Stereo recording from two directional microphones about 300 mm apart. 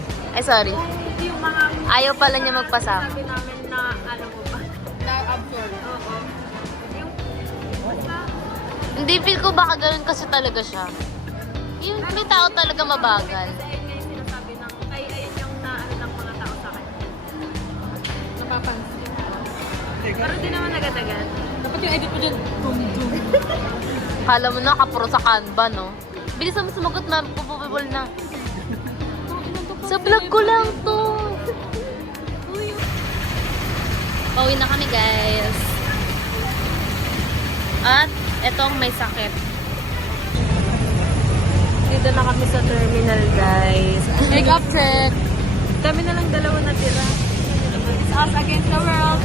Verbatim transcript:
Ay, sorry. Yung mga... Ayaw pala niya magpasama. Sabi namin na, ano mo ba? Na-absorb. Oo. Yung... Basta... Hindi, feel ko baka ganun kasi talaga siya. Yung may tao talaga mabagal. Kasi ayun yung sinasabi ng... Ay, ayun yung naano ng mga tao sa akin. Napapansin. Pero di naman agad-agad. Dapat yung edit mo dyan. Dum-dum. Kala mo na, kapuro sa Canva, no? Bilisan mo sumagot, ma'am. Pupupibol na. Sa vlog ko lang to. Pauwi na kami, guys. At etong may sakit. Dito na kami sa terminal, guys. Make up check. Kami na lang dalawa natira. It's us against the world.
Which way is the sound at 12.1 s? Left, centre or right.
Centre.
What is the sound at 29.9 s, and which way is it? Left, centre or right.
Music, centre.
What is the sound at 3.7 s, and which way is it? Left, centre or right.
Music, centre.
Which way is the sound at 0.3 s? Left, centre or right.
Centre.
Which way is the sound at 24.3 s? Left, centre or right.
Centre.